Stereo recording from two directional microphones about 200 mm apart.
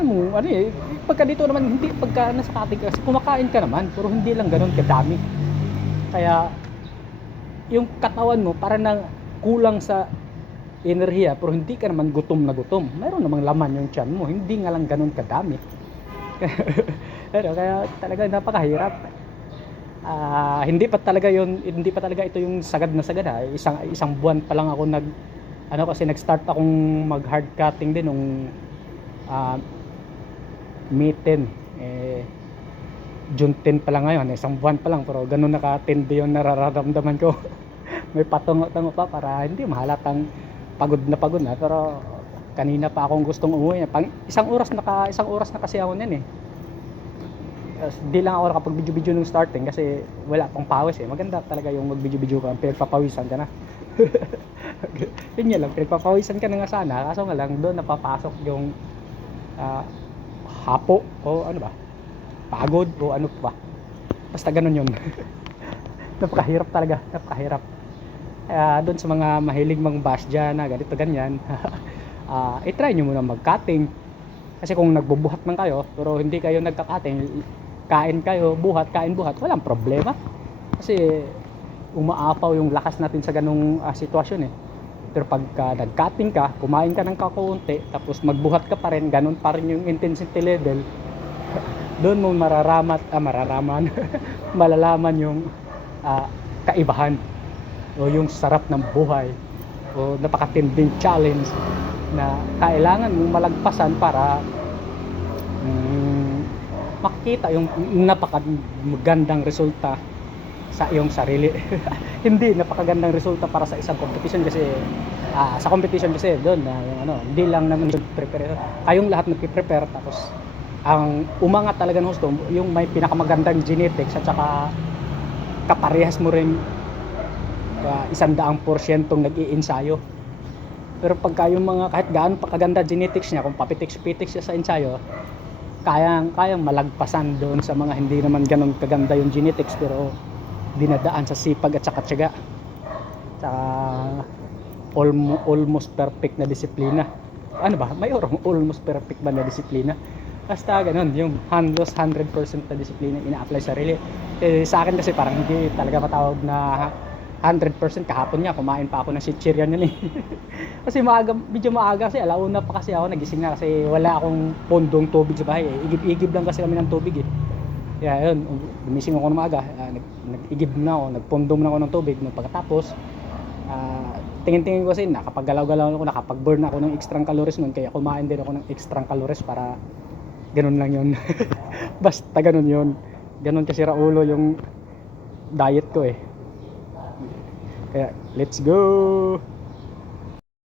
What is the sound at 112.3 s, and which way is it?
Speech, 10° left (ahead or behind).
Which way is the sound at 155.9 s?
20° right (ahead or behind).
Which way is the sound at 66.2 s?
20° right (ahead or behind).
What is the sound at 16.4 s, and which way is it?
A man's voice, centre (ahead or behind).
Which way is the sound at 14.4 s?
5° left (ahead or behind).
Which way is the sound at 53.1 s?
5° left (ahead or behind).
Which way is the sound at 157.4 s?
5° right (ahead or behind).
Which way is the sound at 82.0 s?
20° right (ahead or behind).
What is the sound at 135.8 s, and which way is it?
Speech, 5° left (ahead or behind).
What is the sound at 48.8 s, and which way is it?
Speech, 10° left (ahead or behind).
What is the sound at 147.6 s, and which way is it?
Speech, centre (ahead or behind).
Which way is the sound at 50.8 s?
5° left (ahead or behind).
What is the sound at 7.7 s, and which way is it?
A man's voice, centre (ahead or behind).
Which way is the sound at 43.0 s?
20° right (ahead or behind).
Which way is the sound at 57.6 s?
25° right (ahead or behind).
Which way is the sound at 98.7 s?
25° right (ahead or behind).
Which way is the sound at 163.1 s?
5° left (ahead or behind).